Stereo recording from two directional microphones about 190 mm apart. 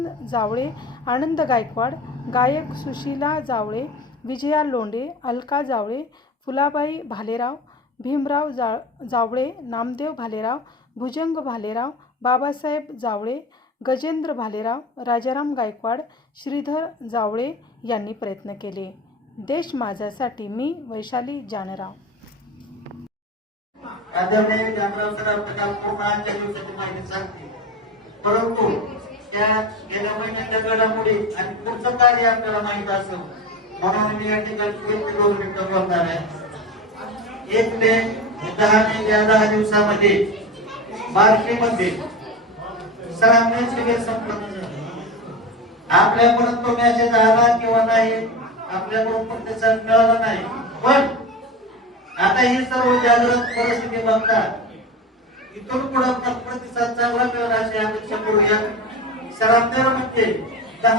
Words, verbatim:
जावळे, आनंद गायकवाड, गायक सुशीला जावळे, विजया लोंढे, अलका जावळे, फुलाबाई भालेराव, भीमराव जा जावळे, नामदेव भालेराव, भुजंग भालेराव, बाबासाहेब जावळे, गजेंद्र भालेराव, राजाराम गायकवाड, श्रीधर जावळे यांनी प्रयत्न केले. देश माझ्यासाठी मी वैशाली जानराव. आदरणीय जानराव सर आपल्याला कोकणाच्या दिवसाची माहिती सांगते, परंतु त्या गेल्या महिन्याच्या घडामोडी आणि पुढचं कार्य आपल्याला माहित असेल म्हणून मी या ठिकाणी एक दोन मिनिटं बोलणार आहे. एक मे दहा मे या दहा दिवसामध्ये बार्शीमध्ये सरांनी शिबिर संपन्न आपल्याकडून तो मेसेज आला किंवा नाही, आपल्याकडून प्रतिसाद मिळाला नाही, पण आता ही सर्व जागृत परिस्थिती बघता इथून पुढे प्रतिसाद चांगला मिळाला अशी अपेक्षा करूया. सरांनी म्हणजे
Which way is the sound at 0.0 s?
25° left (ahead or behind).